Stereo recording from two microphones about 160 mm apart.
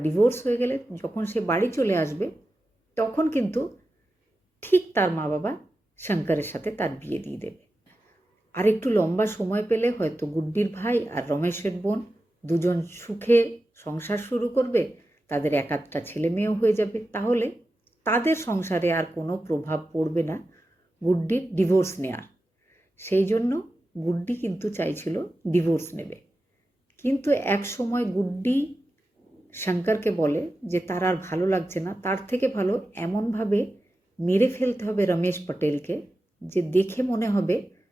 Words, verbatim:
Divorce হয়ে গেলে যখন সে বাড়ি চলে আসবে তখন কিন্তু ঠিক তার মা বাবা শঙ্করের সাথে তার বিয়ে দিয়ে দেবে। আর একটু লম্বা সময় পেলে হয়তো গুড্ডির ভাই আর রমেশের বোন দুজন সুখে সংসার শুরু করবে, তাদের এক আধটা ছেলে মেয়েও হয়ে যাবে। তাহলে তাদের সংসারে আর কোনো প্রভাব পড়বে না গুড্ডির ডিভোর্স নেওয়ার। সেই জন্য গুড্ডি কিন্তু চাইছিল ডিভোর্স নেবে। কিন্তু এক সময় গুড্ডি শঙ্করকে বলে যে তার আর ভালো লাগছে না, তার থেকে ভালো এমনভাবে মেরে ফেলতে হবে রমেশ পটেলকে যে দেখে মনে হবে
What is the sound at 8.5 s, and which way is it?
Speech, 15° left (ahead or behind).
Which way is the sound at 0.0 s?
15° left (ahead or behind).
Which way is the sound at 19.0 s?
15° left (ahead or behind).